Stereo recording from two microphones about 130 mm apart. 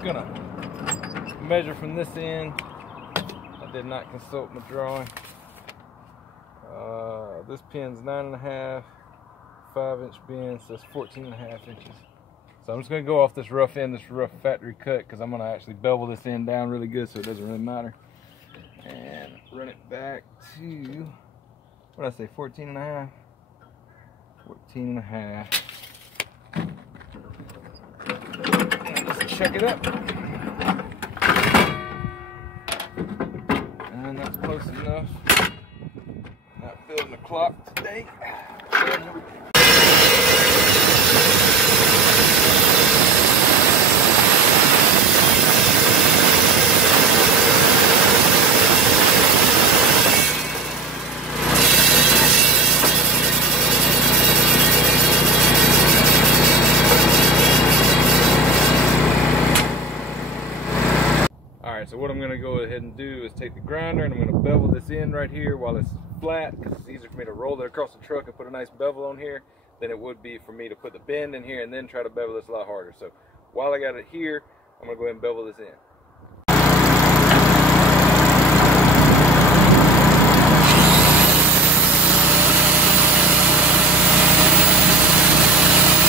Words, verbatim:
I'm gonna measure from this end. I did not consult my drawing. Uh, this pin's nine and a half, five inch bend, so it's fourteen and a half inches. So I'm just gonna go off this rough end, this rough factory cut, because I'm gonna actually bevel this end down really good, so it doesn't really matter. And run it back to, what did I say, fourteen and a half? fourteen and a half. And just check it up. And that's close enough. Not building a clock today. So what I'm going to go ahead and do is take the grinder and I'm going to bevel this in right here while it's flat, because it's easier for me to roll it across the truck and put a nice bevel on here than it would be for me to put the bend in here and then try to bevel this a lot harder. So while I got it here, I'm going to go ahead and bevel this in.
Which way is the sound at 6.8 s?
Centre (ahead or behind).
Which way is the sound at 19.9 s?
25° left (ahead or behind).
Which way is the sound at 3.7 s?
10° left (ahead or behind).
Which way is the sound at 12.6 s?
10° left (ahead or behind).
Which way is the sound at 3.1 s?
15° right (ahead or behind).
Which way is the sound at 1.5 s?
10° left (ahead or behind).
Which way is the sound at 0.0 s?
10° right (ahead or behind).